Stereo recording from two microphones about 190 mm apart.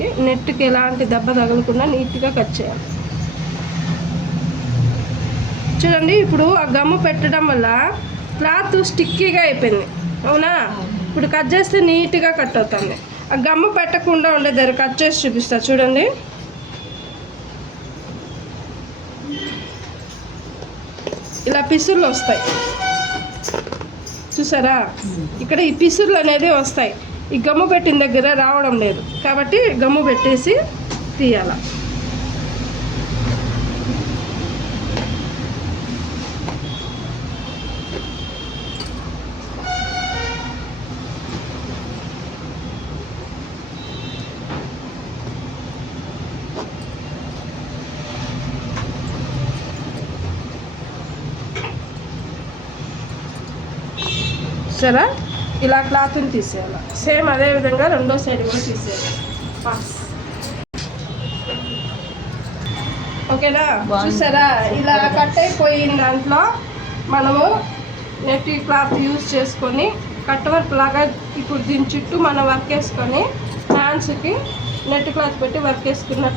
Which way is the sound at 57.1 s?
15° right (ahead or behind).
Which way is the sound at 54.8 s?
25° right (ahead or behind).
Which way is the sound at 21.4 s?
35° right (ahead or behind).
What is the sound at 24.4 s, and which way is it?
A man's voice, 35° right (ahead or behind).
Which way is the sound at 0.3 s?
50° right (ahead or behind).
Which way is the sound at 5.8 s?
45° right (ahead or behind).